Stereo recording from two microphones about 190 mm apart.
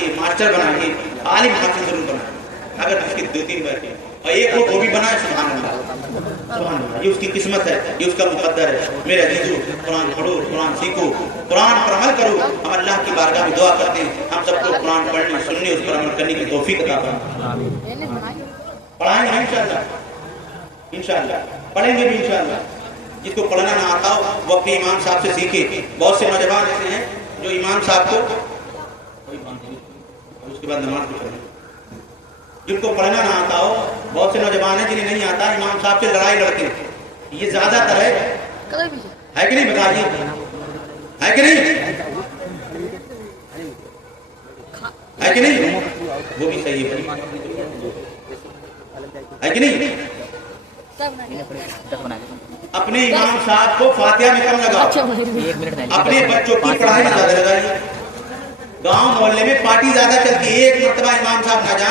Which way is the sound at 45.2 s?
Centre (ahead or behind).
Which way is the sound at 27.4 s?
5° left (ahead or behind).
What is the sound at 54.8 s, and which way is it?
Speech, 25° right (ahead or behind).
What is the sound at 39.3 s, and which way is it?
A man's voice, centre (ahead or behind).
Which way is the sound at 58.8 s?
Centre (ahead or behind).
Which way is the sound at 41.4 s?
Centre (ahead or behind).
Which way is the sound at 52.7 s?
Centre (ahead or behind).